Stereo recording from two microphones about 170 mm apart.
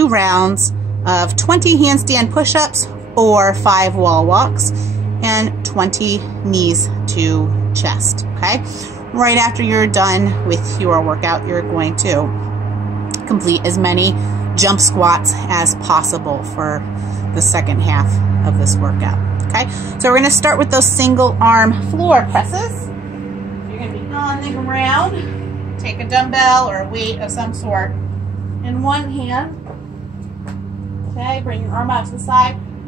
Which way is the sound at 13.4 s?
15° right (ahead or behind).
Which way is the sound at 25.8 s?
Centre (ahead or behind).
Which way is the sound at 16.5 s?
20° right (ahead or behind).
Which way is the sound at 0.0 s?
15° right (ahead or behind).